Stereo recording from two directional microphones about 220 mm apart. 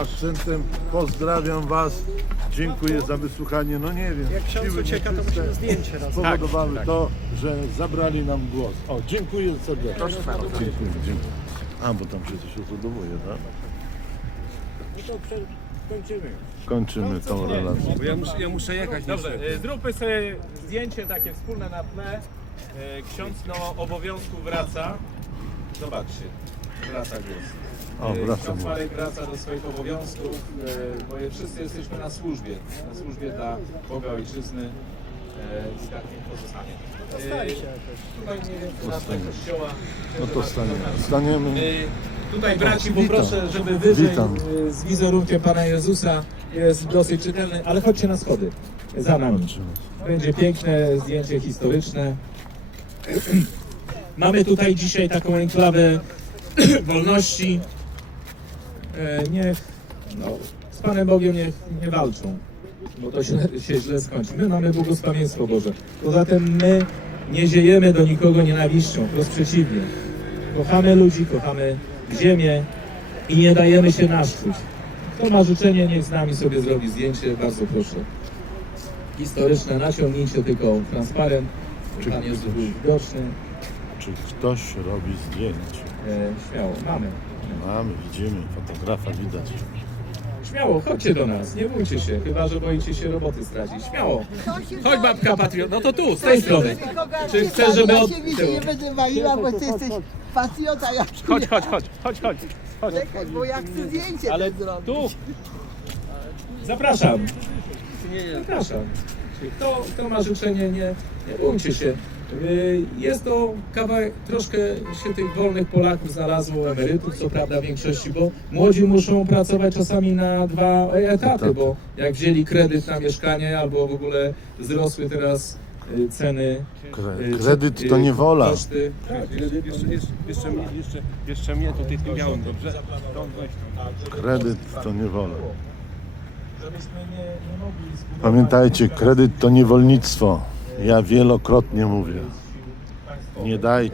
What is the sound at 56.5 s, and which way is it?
A man's voice, 50° left (ahead or behind).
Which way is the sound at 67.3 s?
50° left (ahead or behind).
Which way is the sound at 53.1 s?
50° left (ahead or behind).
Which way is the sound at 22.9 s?
5° left (ahead or behind).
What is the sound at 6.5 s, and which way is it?
Speech, 20° left (ahead or behind).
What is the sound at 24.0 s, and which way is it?
Speech, centre (ahead or behind).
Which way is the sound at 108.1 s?
55° left (ahead or behind).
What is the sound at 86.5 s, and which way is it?
A man's voice, 45° left (ahead or behind).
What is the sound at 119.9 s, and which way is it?
A man's voice, 40° left (ahead or behind).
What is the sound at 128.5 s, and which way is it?
A man's voice, 50° left (ahead or behind).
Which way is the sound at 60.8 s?
50° left (ahead or behind).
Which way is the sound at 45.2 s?
40° left (ahead or behind).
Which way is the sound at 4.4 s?
50° right (ahead or behind).